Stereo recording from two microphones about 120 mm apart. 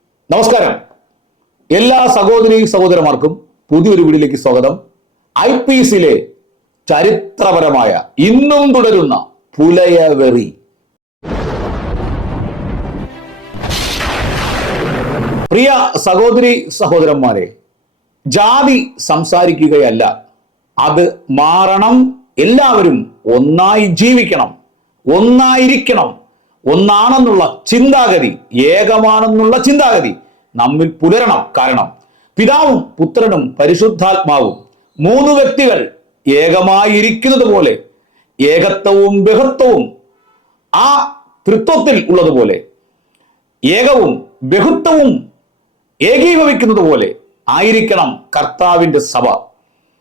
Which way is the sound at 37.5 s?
75° right (ahead or behind).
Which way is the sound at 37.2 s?
90° right.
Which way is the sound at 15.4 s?
75° right (ahead or behind).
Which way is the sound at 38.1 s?
80° right.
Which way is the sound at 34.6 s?
90° right.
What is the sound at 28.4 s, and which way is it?
Speech, 75° right (ahead or behind).